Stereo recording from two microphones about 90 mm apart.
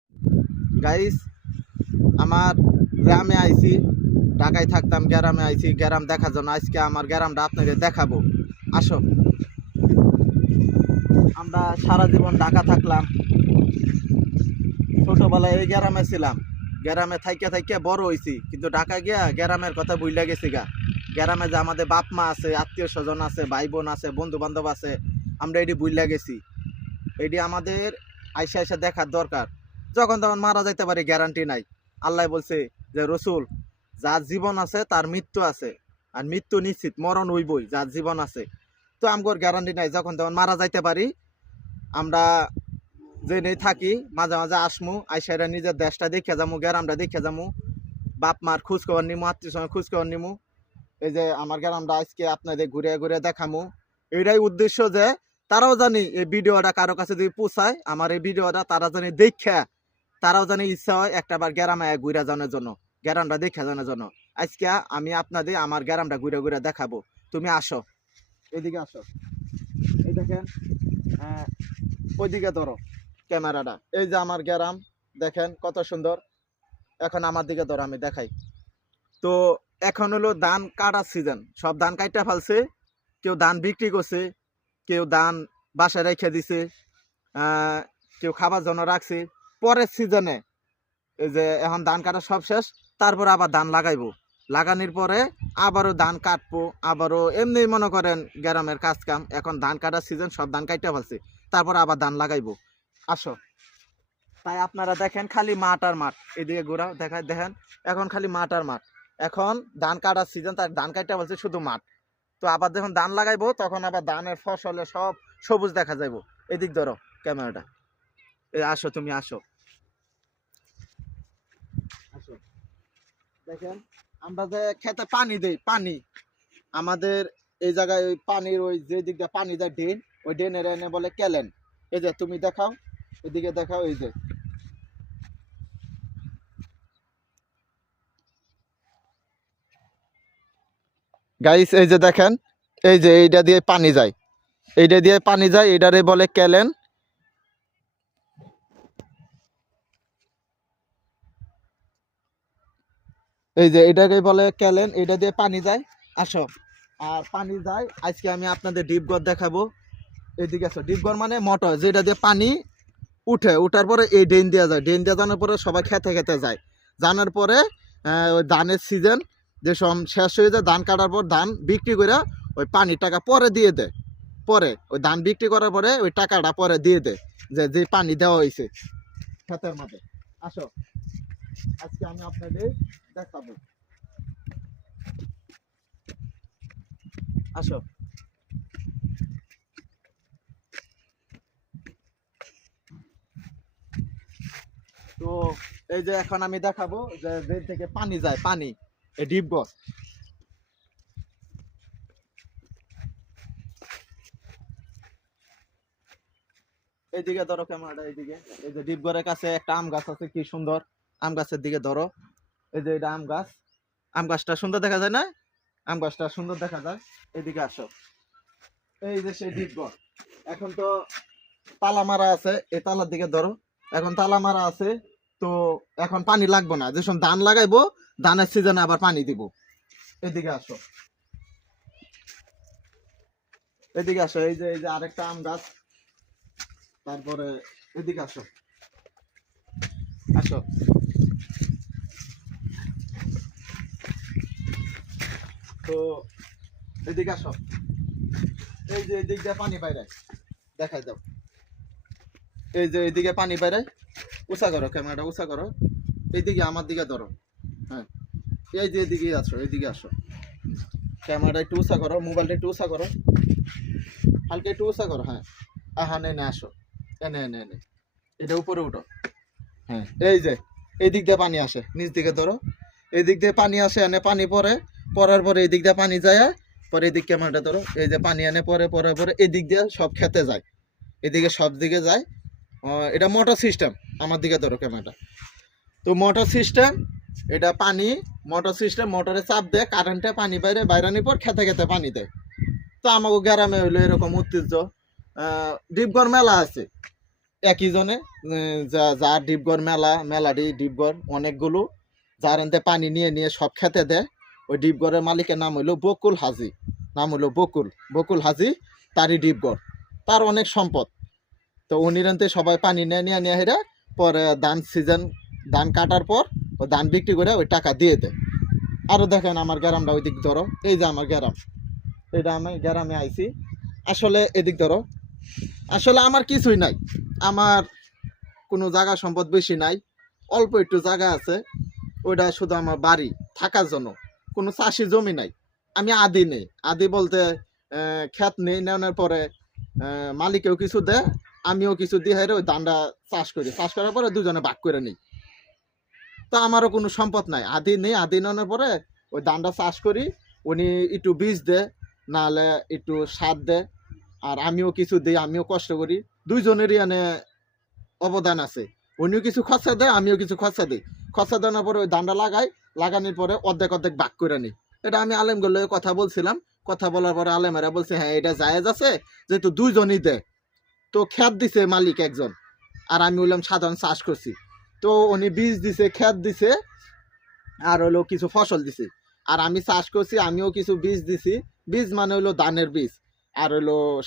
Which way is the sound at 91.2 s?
35° left (ahead or behind).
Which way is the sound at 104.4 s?
30° left (ahead or behind).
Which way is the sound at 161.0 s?
55° left (ahead or behind).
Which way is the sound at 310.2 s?
90° left.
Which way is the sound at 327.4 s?
50° left (ahead or behind).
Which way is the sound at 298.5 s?
85° left.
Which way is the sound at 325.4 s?
10° right (ahead or behind).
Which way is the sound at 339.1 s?
50° left (ahead or behind).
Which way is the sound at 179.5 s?
40° left (ahead or behind).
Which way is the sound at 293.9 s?
45° left (ahead or behind).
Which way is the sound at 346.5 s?
55° left (ahead or behind).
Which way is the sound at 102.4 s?
65° right (ahead or behind).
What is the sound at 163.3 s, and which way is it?
Speech, 45° left (ahead or behind).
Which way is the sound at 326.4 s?
85° left.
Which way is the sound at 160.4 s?
30° left (ahead or behind).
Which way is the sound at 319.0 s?
60° left (ahead or behind).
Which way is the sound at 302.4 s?
80° left.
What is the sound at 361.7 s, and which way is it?
A man's voice, 50° left (ahead or behind).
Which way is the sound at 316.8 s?
60° left (ahead or behind).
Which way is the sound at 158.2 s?
50° left (ahead or behind).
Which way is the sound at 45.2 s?
30° left (ahead or behind).